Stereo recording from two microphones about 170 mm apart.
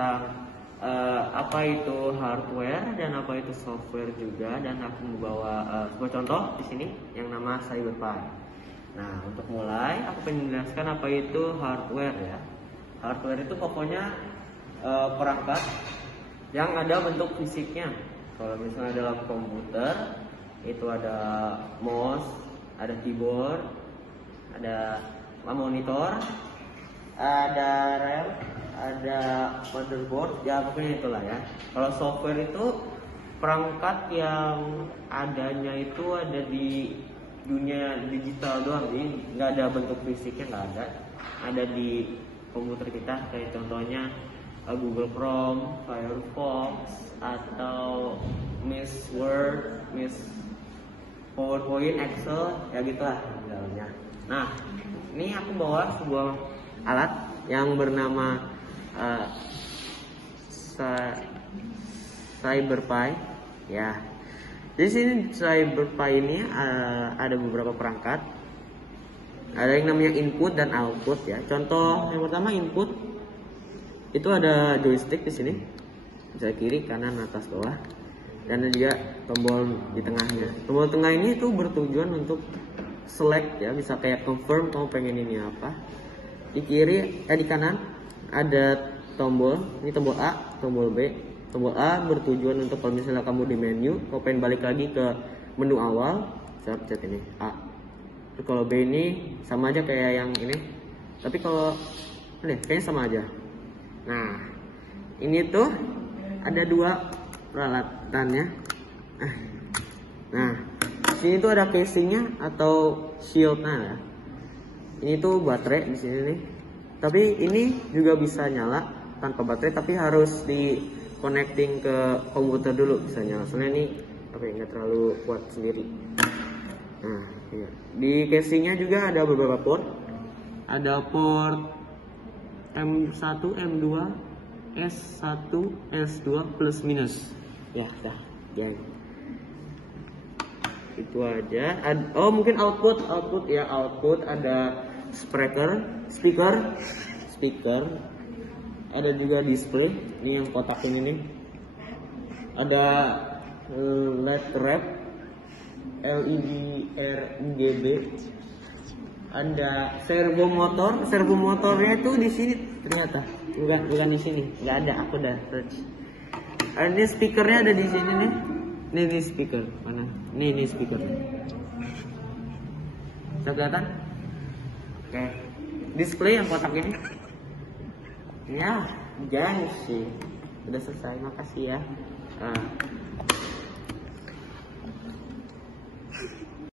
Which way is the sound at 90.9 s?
20° right (ahead or behind).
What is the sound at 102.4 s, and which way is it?
A man's voice, 15° right (ahead or behind).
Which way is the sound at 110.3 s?
15° right (ahead or behind).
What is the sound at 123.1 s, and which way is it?
Mantra, 20° right (ahead or behind).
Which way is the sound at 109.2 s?
15° right (ahead or behind).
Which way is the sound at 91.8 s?
20° right (ahead or behind).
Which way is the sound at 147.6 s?
35° right (ahead or behind).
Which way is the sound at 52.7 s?
Centre (ahead or behind).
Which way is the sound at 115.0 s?
15° right (ahead or behind).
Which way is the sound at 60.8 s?
Centre (ahead or behind).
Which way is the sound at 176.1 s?
20° right (ahead or behind).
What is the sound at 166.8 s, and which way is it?
A man's voice, 15° right (ahead or behind).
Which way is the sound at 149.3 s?
20° right (ahead or behind).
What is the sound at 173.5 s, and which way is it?
A man's voice, 20° right (ahead or behind).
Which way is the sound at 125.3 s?
20° right (ahead or behind).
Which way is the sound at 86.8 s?
20° right (ahead or behind).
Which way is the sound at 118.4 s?
20° right (ahead or behind).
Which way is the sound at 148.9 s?
35° right (ahead or behind).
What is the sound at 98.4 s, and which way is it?
Speech, 15° right (ahead or behind).